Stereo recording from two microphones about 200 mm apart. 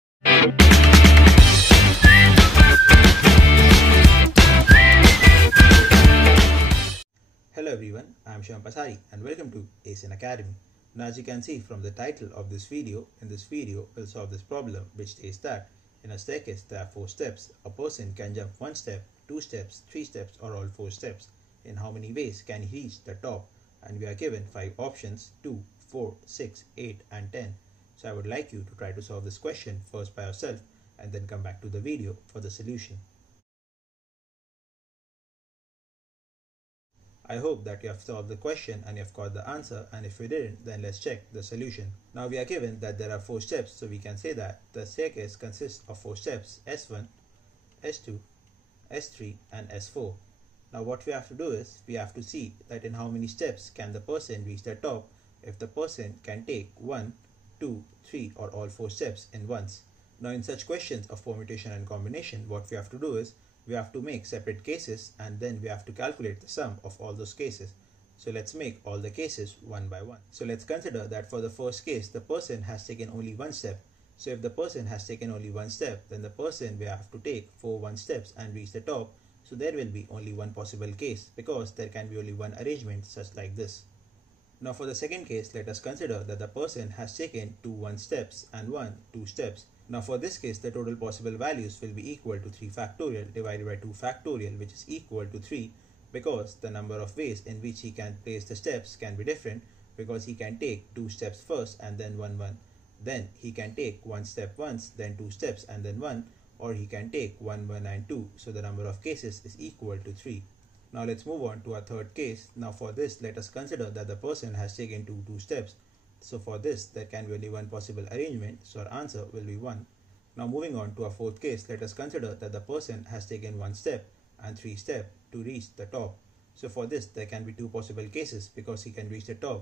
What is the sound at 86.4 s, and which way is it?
Speech, 5° right (ahead or behind).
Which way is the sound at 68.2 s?
5° right (ahead or behind).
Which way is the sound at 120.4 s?
5° right (ahead or behind).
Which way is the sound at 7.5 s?
10° right (ahead or behind).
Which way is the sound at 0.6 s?
Centre (ahead or behind).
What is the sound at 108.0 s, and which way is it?
Speech, 5° right (ahead or behind).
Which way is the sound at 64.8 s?
5° right (ahead or behind).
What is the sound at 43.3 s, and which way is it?
Speech, 5° right (ahead or behind).